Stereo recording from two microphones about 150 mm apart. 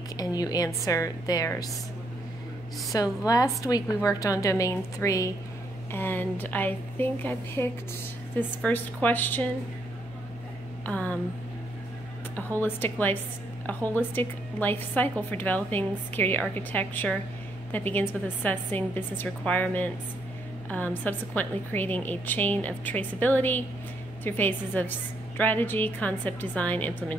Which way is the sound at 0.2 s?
25° left (ahead or behind).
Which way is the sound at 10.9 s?
10° left (ahead or behind).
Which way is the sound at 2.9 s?
25° left (ahead or behind).